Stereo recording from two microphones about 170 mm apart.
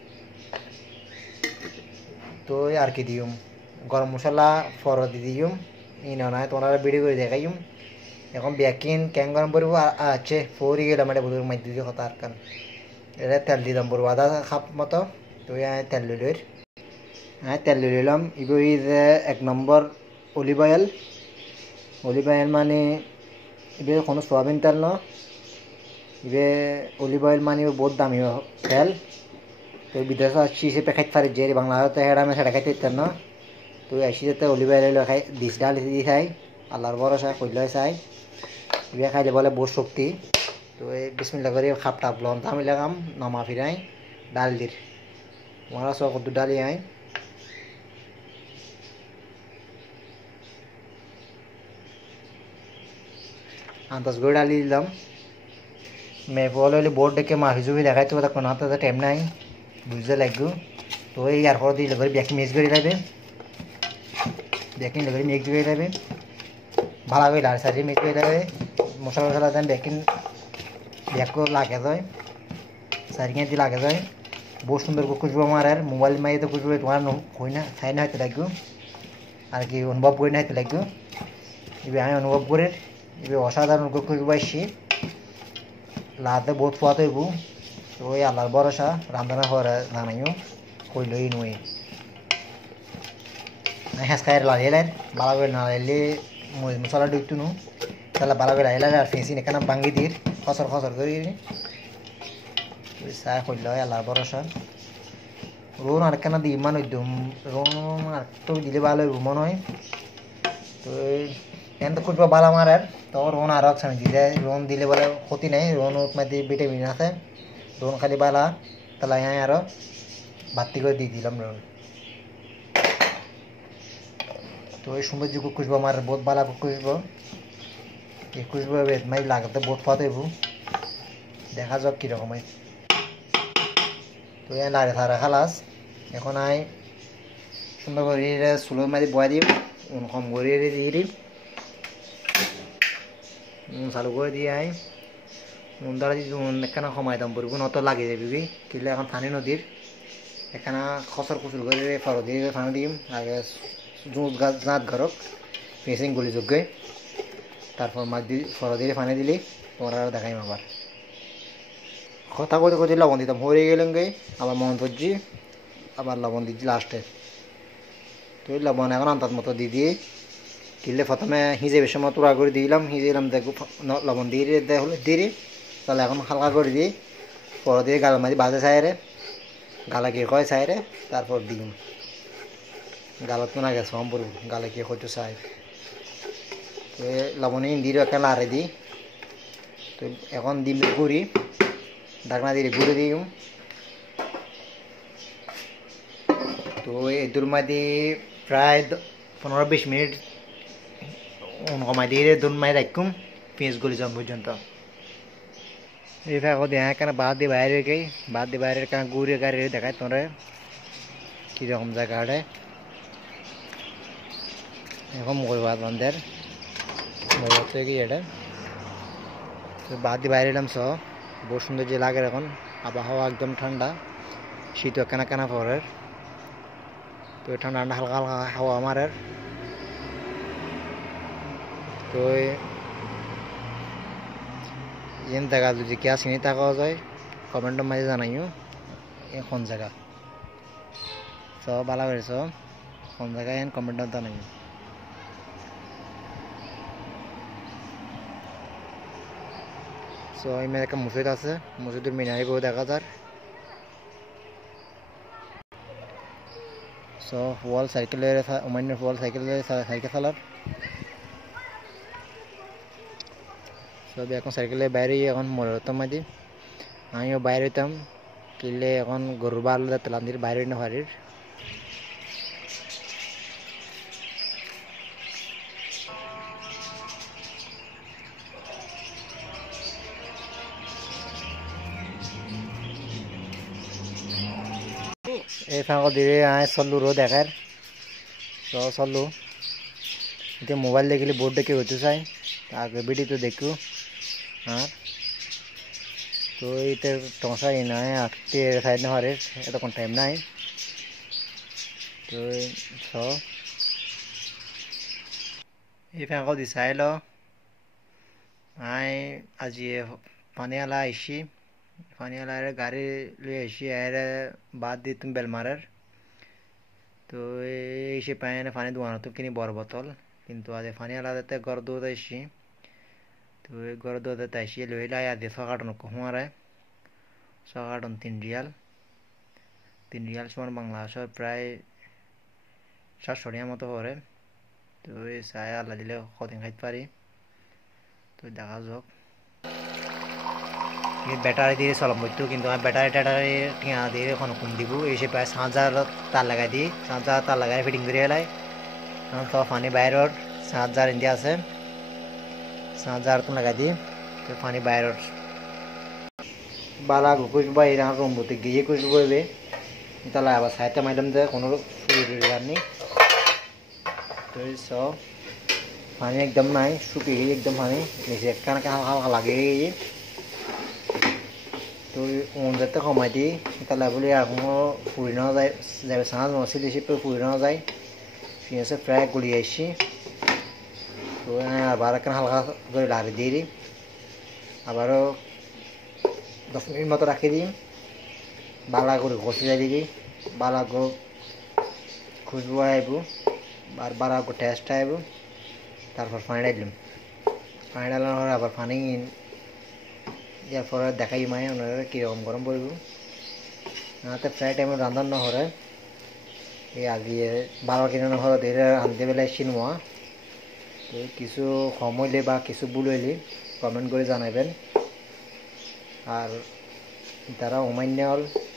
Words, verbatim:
তো আর কি দিম গরম মশলা ফর দি দিম ই নয় তোমরা ভিডিও করে দেখাইম এখন বেকিন ক্যাং গরম করবো আছে ফোরি গেলাম এটা বুধুর মাই দিদি কথা আর কান এটা তেল দিলাম বলবো আধা কাপ মতো তো তেল লইল হ্যাঁ তেল লইলাম ইবো এক নম্বর অলিভ অয়েল অলিভ অয়েল মানে ইবে কোনো সোয়াবিন তেল ন ইবে অলিভ অয়েল মানে বহুত দামি তেল তো বিদেশে আসছি সে প্যাকেট ফারে যে বাংলাদেশে হেডা আমি সেটা খাইতে না তো আসি যাতে অলিভ অয়েল খাই ডিশ ডাল দিয়ে খাই আল্লাহর ভরসা কইলে চাই ইবে খাইলে বলে বহুত শক্তি তো এই বিসমিল্লাহ করে খাপ টাপ লন আমি লাগাম নামা ফিরাই ডাল দির মারা সব কত ডালি আই আন্দাজ করে ডালি দিলাম मैं बोल बोर्ड के माफिजू भी लगाई तो बता कोना तो टाइम ना बुझे लगू तो यार हर दी लगे बेकिंग मिक्स कर लाबे बेकिंग लगे मिक्स कर लाबे ভালো করে লাল সারি মিক্স করে লাবে মশলা মশলা দেন বেকিং বেকো লাগে যায় সারিয়ে দি লাগে যায় বহুত সুন্দর খুশবু আমার আর মোবাইল মাই তো খুশবু তোমার কই না খাই না হতে লাগু আর কি অনুভব কই না হতে লাগু ইবে আমি অনুভব করে ইবে অসাধারণ খুশবু আসছে লাতে বহুত ফুয়াত হইব তো ওই আল্লাহর ভরসা রান্না করে জানাইও কইলই নই না হাস খাইর লাইলেন ভালো করে না লাইলে মশলা দিতে নো তাহলে ভালো করে লাইলে আর ফেসি এখানে ভাঙি দির খসর খসর করি ওই সা কইলই আল্লাহর ভরসা রোন আর কেন দি মান হইদম রোন আর তো দিলে ভালো হইব মনে হয় তো এন তো খুব ভালো মারার তো রোন আর অপশন দিলে রোন দিলে বলে ক্ষতি নাই রোন মধ্যে ভিটামিন আছে রোন খালি বালা তাহলে আমি আরো বাতি করে দিয়ে দিলাম রোন তো এই সৌন্দর্য খুশবু আমার বহুত ভালো খুশবু এই খুশবু মাই লাগাতে বহুত ফাত হইব দেখা যাক কিরকম হয় তো এই লাড়ে থারা খালাস এখন আই সুন্দর করে চুলোর মাঝে বয়া দিই কম করে দিয়ে দিই চালু করে দিয়ে আই উন্দারা যদি এখানে সময় দাম পড়ব নত লাগে যাবি কিলে এখন পানি নদীর এখানে খসর খুচুর করে ফর দিয়ে পানি দিম আগে জুঁচ গাছ জাঁত ঘরক ফেসিং গলি যোগ্য তারপর মাছ দি ফর দিয়ে পানি দিলি তোমরা আরও দেখাইম আবার কথা কইতে কইতে লবণ দিতাম হয়ে গেলেন গে আবার মন পড়ছি আবার লবণ দিচ্ছি লাস্টে তো লবণ এখন আন্তাজ মতো দিয়ে দিয়ে কিলে প্রথমে হিজে বেশি মতো তুরা করে দিলাম হিজে দিলাম দেখো লবণ দিয়ে দেখলে দিয়ে তাহলে এখন হালকা করে দিই পর দিয়ে গাল মাঝে বাজে চাইরে গালা কে কয় চাইরে তারপর দিম গালত না গেছে সম্পূর গালে কে হয়তো চাই তো লবণ দিয়ে এখানে লাড়ে দিই তো এখন দিম গুড়ি ঢাকনা দিয়ে গুঁড়ো দিই তো এদুর মাঝে প্রায় পনেরো বিশ মিনিট কমাই দিয়ে দুন মাই রাখুম পেঁয়াজ গলি যাম পর্যন্ত এই ভাগ দেখা কেন বাদ দিয়ে বাইরে গই বাদ দিয়ে বাইরের কেন গুড়িয়ে গাড়ি দেখায় তোমরা কিরকম জায়গাটা এখন ময়বাদ বন্ধের ময়বাদ তো এগিয়ে এটা তো বাদ দিয়ে বাইরে এলাম সহ বহু সুন্দর যে লাগে এখন আবহাওয়া একদম ঠান্ডা শীত কানা কানা পরের তো ঠান্ডা ঠান্ডা হালকা হালকা হাওয়া আমারের তো এন জায়গা যদি কে চিনি থাকা যায় কমেন্টের মাঝে জানাইও কোন জায়গা তো ভালো করেছ কোন জায়গায় এন কমেন্টত জানাইও তো এখানে একটা মসজিদ আছে মসজিদের মিনারি বহু দেখা যায় সো ওয়াল সাইকেলের অমান্য ওয়াল সাইকেলের সাইকেল চালার সব এখন সাইকেলের বাইরে এখন মরতাম মাঝে আমিও বাইরে হইতাম কিনলে এখন গরুর বা আলাদা তেলান্দির বাইরে না বাড়ির এই ফাঁক দিয়ে আয় চললু রো দেখার তো চললু এতিয়া মোবাইল দেখিলে বোর্ড দেখে হইতে চাই আগে ভিডিও তো দেখু আর তো এইটা টংসা নাই আটতে সাইড না হারে এটা কোন টাইম নাই তো সো এই ফাঁক দি চাইল আই আজি পানিয়ালা আইসি পানিয়ালা গাড়ি লিয়ে আইসি আর বাদ দিয়ে তুমি বেলমারের তো এসে পানি পানি দোয়ানো তো কিনি বড় বোতল কিন্তু আজ পানিয়ালাতে ঘর দুধ আইসি তো এই ঘর দুধতে আইসি লইলাই আজ সকাটন কমারে সকাটন তিন রিয়াল তিন রিয়াল সমান বাংলাদেশের প্রায় সাতশো টাকার মতো পড়ে তো এই চাই আল্লাহ দিলে কদিন খাইতে পারি তো দেখা যাক ব্যাটারি দিয়ে চলাম বলতো কিন্তু আমি ব্যাটারি ট্যাটারি টিয়া দিয়ে এখন কম দিব এসে প্রায় চার্জার তার লাগাই দিই চার্জার তার লাগাই ফিটিং করে এলাই তো পানি বাইরের চার্জার ইন্ডিয়া আছে চার্জার তো লাগাই দিই তো পানি বাইরের বালা ঘুষবা এই রুম বলতে গিয়ে ঘুষব এবে তাহলে আবার সাইডে মাইলাম যে কোনো নেই তো সব পানি একদম নাই শুকিয়ে গিয়ে একদম পানি নিচে কানা হালকা হালকা লাগে গিয়ে তো যাতে কমাই দিই তাহলে বলে আর কোনো ফুরি নেওয়া যায় যাবে চাঁজ মশি দিয়েছি ফুরি নেওয়া যায় পিঁয়াজে প্রায় গুলি আসছি তো আবার একটা হালকা করে লাড়ি দিয়ে দিই আবারও দশ মিনিট মতো রাখি দিই বালা করে ঘষে যাই দিই বালা গো খুশবু আইব আর বালা গো টেস্ট আইব তারপর পানি ডাইলাম পানি ডালার পরে আবার পানি ইয়ার পরে দেখাই মাই ওনারা কীরকম গরম পড়ব নাতে প্রায় টাইমে রান্ধার না হরে এই আগে বারো কিনে না হরে ধীরে আনতে বেলায় চিনমা তো কিছু কম হইলে বা কিছু ভুল হইলে কমেন্ট করে জানাবেন আর তারা অমান্য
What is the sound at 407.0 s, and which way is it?
Speech, 10° right (ahead or behind).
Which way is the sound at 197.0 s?
Centre (ahead or behind).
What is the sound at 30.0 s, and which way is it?
Speech, 10° right (ahead or behind).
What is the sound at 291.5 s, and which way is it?
Rub, 15° right (ahead or behind).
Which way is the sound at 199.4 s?
10° left (ahead or behind).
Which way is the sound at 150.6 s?
Centre (ahead or behind).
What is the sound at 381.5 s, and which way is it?
A man's voice, 10° right (ahead or behind).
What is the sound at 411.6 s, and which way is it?
Speech, 10° right (ahead or behind).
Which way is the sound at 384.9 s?
10° right (ahead or behind).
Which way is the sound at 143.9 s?
10° left (ahead or behind).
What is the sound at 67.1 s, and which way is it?
Speech, 5° right (ahead or behind).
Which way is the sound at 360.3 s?
Centre (ahead or behind).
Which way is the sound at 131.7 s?
5° right (ahead or behind).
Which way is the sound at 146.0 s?
5° left (ahead or behind).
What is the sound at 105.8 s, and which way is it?
Speech, 5° right (ahead or behind).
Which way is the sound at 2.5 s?
5° left (ahead or behind).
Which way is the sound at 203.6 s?
5° right (ahead or behind).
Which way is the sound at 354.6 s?
5° right (ahead or behind).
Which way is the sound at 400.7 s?
5° right (ahead or behind).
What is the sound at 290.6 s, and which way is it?
Speech, 15° right (ahead or behind).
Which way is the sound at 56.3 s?
Centre (ahead or behind).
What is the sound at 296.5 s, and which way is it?
Rub, 15° right (ahead or behind).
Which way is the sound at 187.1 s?
Centre (ahead or behind).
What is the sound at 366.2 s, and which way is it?
Speech, 20° right (ahead or behind).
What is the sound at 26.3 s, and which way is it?
Speech, 10° right (ahead or behind).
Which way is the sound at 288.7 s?
20° right (ahead or behind).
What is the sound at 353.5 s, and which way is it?
Speech, 15° right (ahead or behind).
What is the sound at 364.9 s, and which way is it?
Speech, 10° right (ahead or behind).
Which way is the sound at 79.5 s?
5° right (ahead or behind).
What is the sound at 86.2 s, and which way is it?
Speech, centre (ahead or behind).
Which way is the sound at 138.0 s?
Centre (ahead or behind).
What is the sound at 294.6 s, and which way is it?
Speech, 10° right (ahead or behind).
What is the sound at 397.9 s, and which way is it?
Speech, 10° right (ahead or behind).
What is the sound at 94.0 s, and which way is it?
Speech, 5° right (ahead or behind).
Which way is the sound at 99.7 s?
10° right (ahead or behind).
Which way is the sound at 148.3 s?
15° right (ahead or behind).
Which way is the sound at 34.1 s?
10° right (ahead or behind).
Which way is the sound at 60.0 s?
Centre (ahead or behind).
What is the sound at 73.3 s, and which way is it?
Speech, centre (ahead or behind).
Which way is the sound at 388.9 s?
5° right (ahead or behind).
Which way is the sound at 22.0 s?
15° right (ahead or behind).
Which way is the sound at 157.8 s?
5° right (ahead or behind).